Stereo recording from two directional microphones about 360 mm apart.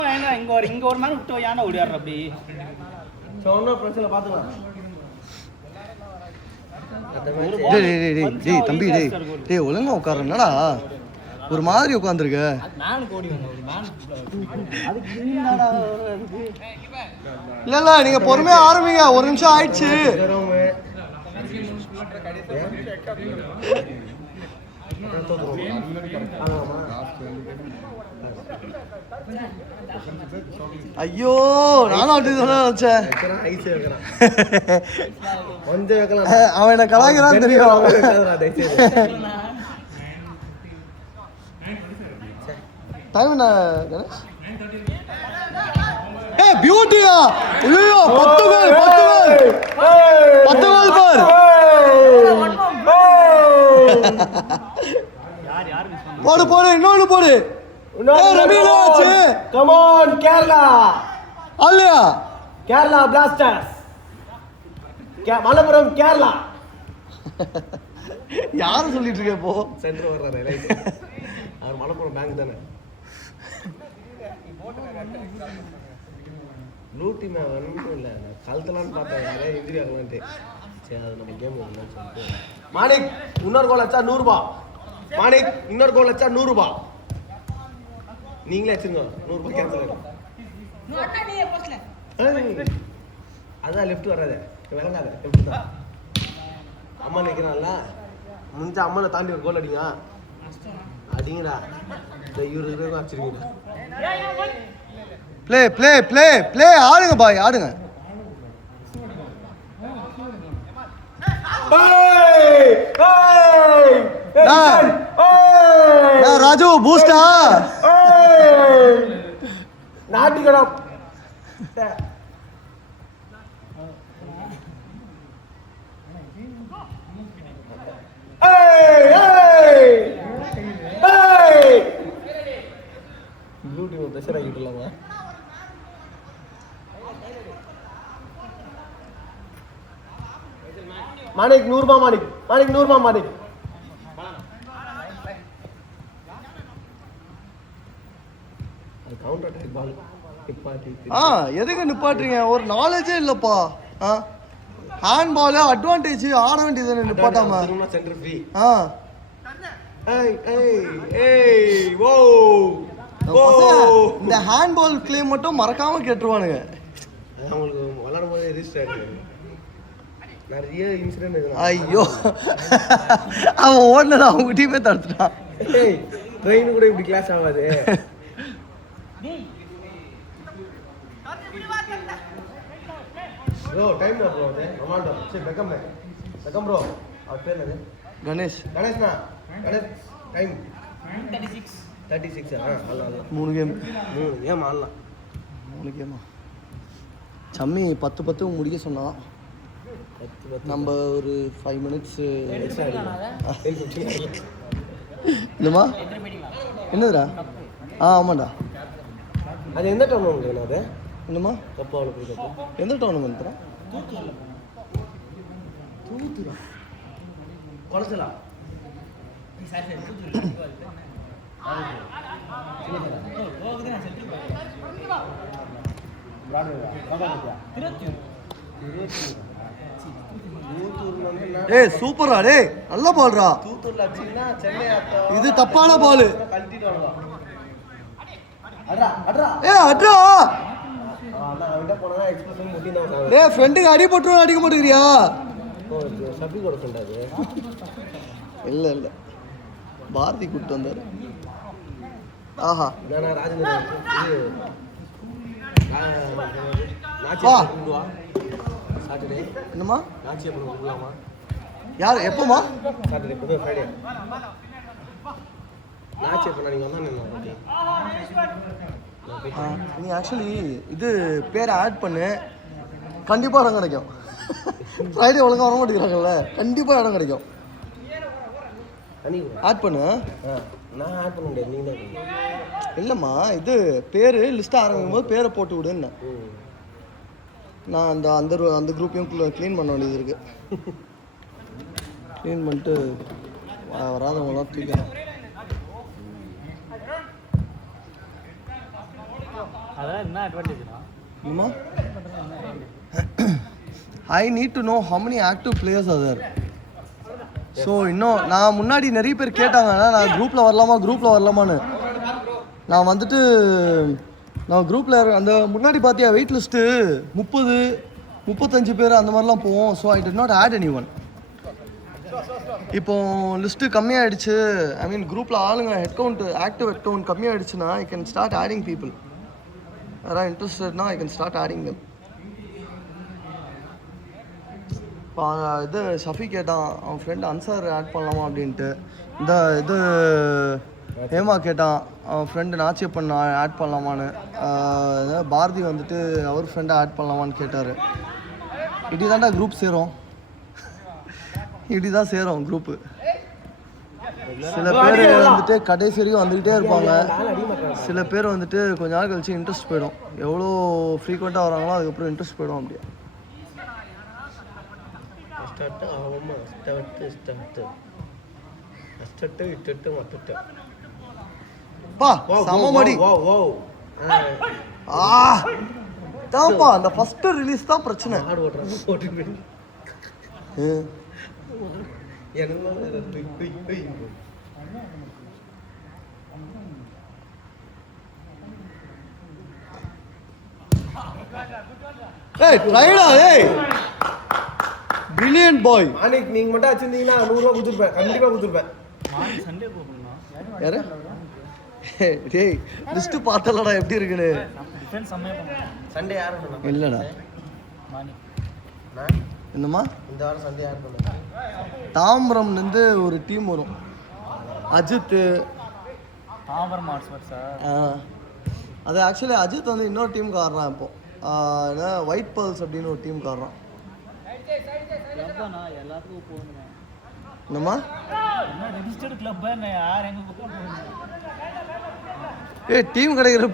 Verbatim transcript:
இங்க ஒரு இங்க ஒரு மாதிரி விட்டு வையான ஓடியாடுற அப்படி சொன்ன பிரச்சனை பாத்துக்கலாம். டேய் தம்பி டேய் டேய் ஒழுங்கா உட்காரு. என்னடா ஒரு மாதிரி உட்காந்துருக்க? இல்ல இல்ல நீங்க பொறுமையா ஆரம்பிங்க. ஒரு நிமிஷம் ஆயிடுச்சு. ஐயோ நானும் அப்படி நினைச்சேன். அவன் என்ன கலாய்க்கிறான்னு தெரியும். டைம் என்ன ஏ பியூட்டியா? ஐயோ பத்து கோல் பத்து கோல் பத்து கோல் பார். போடு போடு இன்னொன்னு போடு. Come on Kerala. Alliya Kerala Blasters. Malappuram Kerala. யாரு சொல்லிட்டு இருக்க? போ சென்டர் வர்றாரு ரைட். அவர் மலப்புரம் பேங்க் தானே. ப்ளூ டீம் வரணும் இல்ல கல்தலான்னு பார்த்தேன். யாரே இன்ஜரி ஆகலான்ட்டு. சரி அது நம்ம கேம் வரணும்னு சொல்லிட்டு. மாணிக் இன்னொரு கோல் அடிச்சா நூறு ரூபாய். மாணிக் இன்னொரு கோல் அடிச்சா நூறு ரூபாய். நீங்களே வச்சுங்க. நூறு ரூபாய் கேன்சல் ஆகும். அதான் லெஃப்ட் வராது விளங்காத. லெஃப்ட் தான் அம்மா நிற்கிறான்ல. முடிஞ்சா அம்மனை தாண்டி ஒரு கோல் அடிங்க. அடிங்கடா. இவரு பேரும் அடிச்சிருக்கீங்க. ப்ளே ப்ளே ப்ளே ப்ளே ஆடுங்க பாய் ஆடுங்க. Raju பூஸ்டா நாட்டிக்கடா. Blue team pressure ஆகிட்டுலாமா? Manik நூறுபா. மாணிக் மாணிக் நூறுபா. மாணிக் எதுக்கு நிப்பாட்டுறீங்க? ஒரு நாலேஜே இல்லப்பா. ஹேண்ட் பால் அட்வான்டேஜ் ஆட வேண்டியது நிப்பாட்டாம. Centre free. ஆ ஏய் ஏய் ஏய் ஓ இந்த ஹேண்ட் பால் கிளைம் மட்டும் மறக்காம கேட்டுருவானுங்க. அவங்களுக்கு விளையாடும் போது ரெஜிஸ்டர் ஆயிடுது. நிறைய இன்சிடென்ட் இருக்கு. ஐயோ அவன் ஓடுனது அவங்க டீமே தடுத்துட்டான். ஏய் ட்ரெயின் கூட இப்படி கிளாஸ் ஆகாது. ப்ரோ டைம் னா ப்ரோ அது ரொமால்டோ சரி பெக்கம் மே பெக்கம் ப்ரோ அவர் பேர் என்ன? கணேஷ் கணேஷ்னா கணேஷ் டைம் முப்பத்தி ஆறு முப்பத்தி ஆறு ஆ ஆடலாம். மூணு கேம் மூணு கேம் ஆடலாம். மூணு கேமா? சம்மி பத்து பத்து முடிக்க சொன்னா பத்து பத்து நம்ம ஒரு அஞ்சு மினிட்ஸ் எக்ஸ்ட்ரா ஆடலாம். என்னமா என்னதுடா? ஆ ஆமாடா. அது எந்த டோர்னமெண்ட் அது? என்னமா கப் ஆல போய் கப் எந்த டோர்னமெண்ட்ரா? தூத்துரா தூத்துரா கொலசலா ஏய் சூப்பரா டேய் நல்ல பால்ரா தூத்துக்குள்ள அடிச்சீனா சென்னை ஆட்டம் இது தப்பான பால் கழட்டிடுவாங்க அடடா அடடா ஏய் அடடா அண்ணா அவன்ட போனா எக்ஸ்பிரஷன் முட்டினா டேய் ஃப்ரெண்டுக்கு அடி போட்றோ அடிக்க மாட்டேங்கறியா ஓ சபி கூட சொன்னாரு இல்ல இல்ல பாரதி கூட்டி வந்தாரு ஆஹா நானா ராஜேந்திரன் இது நாச்சியா கூடுவா சாட்டர்டே என்னமா நாச்சியா கூடுவாமா யார் எப்போமா சாட்டர்டே புது ஃப்ரைடே நாச்சியா பண்ண நீங்க வந்தா நீ ஆக்சுவலி இது பேரை ஆட் பண்ணு கண்டிப்பா இடம் கிடைக்கும் ஃப்ரைடே ஒழுங்கா வர மாட்டேங்கிறாங்கல்ல கண்டிப்பா இடம் கிடைக்கும் ஆட் பண்ணு நான் ஆட் பண்ண முடியாது நீங்க இல்லைம்மா இது பேர் லிஸ்ட்டாக ஆரம்பிக்கும் போது பேரை போட்டு விடுன்னு நான் அந்த அந்த அந்த குரூப்பையும் க்ளீன் பண்ண வேண்டியது இருக்குது க்ளீன் பண்ணிட்டு வராதவங்களாம் தூக்கணும் I need to know how many active players are there. So இன்னும் நான் முன்னாடி நிறைய பேர் கேட்டாங்கன்னா நான் குரூப்பில் வரலாமா குரூப்பில் வரலாமான்னு நான் வந்துட்டு நான் குரூப்பில் அந்த முன்னாடி பார்த்தியா வெயிட் லிஸ்ட்டு முப்பது முப்பத்தஞ்சு பேர் அந்த மாதிரிலாம் போவோம். So I did not add any one. இப்போ லிஸ்ட்டு கம்மியாகிடுச்சு, ஐ மீன் குரூப்பில் ஆளுங்க head count active head count கம்மியாகிடுச்சுன்னா I can start adding people. யாராவது இன்ட்ரெஸ்டட்னா I can start adding them. இப்போ இது ஷஃபி கேட்டான் அவன் ஃப்ரெண்டு அன்சார் ஆட் பண்ணலாமா அப்படின்ட்டு. இந்த இது ஹேமா கேட்டான் அவன் ஃப்ரெண்டு நாச்சியப்பன் ஆட் பண்ணலாமான்னு. பாரதி வந்துட்டு அவர் ஃப்ரெண்டை ஆட் பண்ணலாமான்னு கேட்டார். இப்படி தான்டா குரூப் சேரும், இப்படி தான் சேரும் குரூப்பு. சில பேர் வந்துட்டு கடைசி வரைக்கும் வந்துக்கிட்டே இருப்பாங்க, சில பேர் வந்துட்டு கொஞ்ச நாள் கழிச்சு இன்ட்ரெஸ்ட் போயிடும். எவ்வளோ ஃப்ரீக்வெண்ட்டாக வராங்களோ அதுக்கப்புறம் இன்ட்ரெஸ்ட் போயிடும். அப்படியே அந்த ஃபர்ஸ்ட் ரிலீஸ் தான் பிரச்சனை. ஏய் ட்ரைடா ஏய் பிரில்லியன்ட் பாய். மானிக் நீங்க மட்டும் அச்சிருந்தீங்கன்னா நூறு ரூபாய் கொடுத்துருப்பேன், கண்டிப்பா கொடுத்துருப்பேன். மானிக் சண்டே போகணும்னா யாரு டேய் லிஸ்ட் பார்த்தலடா எப்படி இருக்குன்னு. டிஃபென்ஸ் சமயம் பண்ணு. சண்டே யார் பண்ணா? இல்லடா மானிக். நான் என்னமா இந்த வாரம் சண்டே யார் பண்ணா? தாம்பரம்ல இருந்து ஒரு டீம் வரும். அஜித் தாம்பரம் மார்க்ஸ் ஆ அது ஆக்சுவலி அஜித் வந்து இன்னொரு டீம் காரணம். இப்போ என்ன ஒயிட் பர்ல்ஸ் அப்படின்னு ஒரு டீம் காரணம். எல்லாத்துக்கும் போகணும். என்னம்மா ரெஜிஸ்டர்டு கிளப் யார் எங்க போகணும்? ஏய் டீம் கிடைக்கிற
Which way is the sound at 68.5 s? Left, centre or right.
Centre.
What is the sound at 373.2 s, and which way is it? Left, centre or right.
Speech, left.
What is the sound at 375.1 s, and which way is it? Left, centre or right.
A man's voice, centre.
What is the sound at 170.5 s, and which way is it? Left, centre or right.
A man's voice, left.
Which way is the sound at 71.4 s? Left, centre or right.
Left.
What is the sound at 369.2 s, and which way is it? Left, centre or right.
Speech, left.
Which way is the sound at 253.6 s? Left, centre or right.
Centre.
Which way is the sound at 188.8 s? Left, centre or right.
Left.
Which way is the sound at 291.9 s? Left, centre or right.
Centre.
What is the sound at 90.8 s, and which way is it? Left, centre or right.
A man's voice, left.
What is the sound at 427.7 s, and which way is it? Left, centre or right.
Speech, centre.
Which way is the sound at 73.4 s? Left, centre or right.
Centre.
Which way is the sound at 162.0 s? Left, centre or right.
Left.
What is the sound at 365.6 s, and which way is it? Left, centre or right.
Speech, left.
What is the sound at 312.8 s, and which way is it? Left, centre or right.
A man's voice, centre.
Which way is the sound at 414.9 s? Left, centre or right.
Right.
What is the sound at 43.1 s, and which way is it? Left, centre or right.
Speech, centre.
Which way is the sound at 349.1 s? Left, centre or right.
Centre.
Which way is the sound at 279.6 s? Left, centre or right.
Centre.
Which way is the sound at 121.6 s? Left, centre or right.
Centre.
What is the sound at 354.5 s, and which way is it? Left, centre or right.
Speech, centre.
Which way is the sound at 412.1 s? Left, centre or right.
Centre.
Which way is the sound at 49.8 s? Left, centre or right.
Centre.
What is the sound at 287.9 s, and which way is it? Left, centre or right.
A man's voice, centre.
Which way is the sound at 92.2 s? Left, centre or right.
Centre.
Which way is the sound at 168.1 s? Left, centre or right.
Left.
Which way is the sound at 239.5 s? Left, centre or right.
Centre.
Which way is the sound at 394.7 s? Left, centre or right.
Centre.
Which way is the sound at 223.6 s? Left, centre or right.
Centre.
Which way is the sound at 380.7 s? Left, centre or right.
Centre.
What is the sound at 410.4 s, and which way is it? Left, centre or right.
A man's voice, centre.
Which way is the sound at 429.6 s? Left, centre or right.
Centre.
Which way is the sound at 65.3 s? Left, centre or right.
Centre.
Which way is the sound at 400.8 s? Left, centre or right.
Centre.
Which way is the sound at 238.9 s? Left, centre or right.
Left.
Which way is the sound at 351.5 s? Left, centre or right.
Centre.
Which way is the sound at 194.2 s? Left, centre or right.
Centre.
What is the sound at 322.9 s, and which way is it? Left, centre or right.
Speech, centre.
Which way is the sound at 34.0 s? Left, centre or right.
Centre.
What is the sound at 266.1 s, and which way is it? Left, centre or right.
A man's voice, left.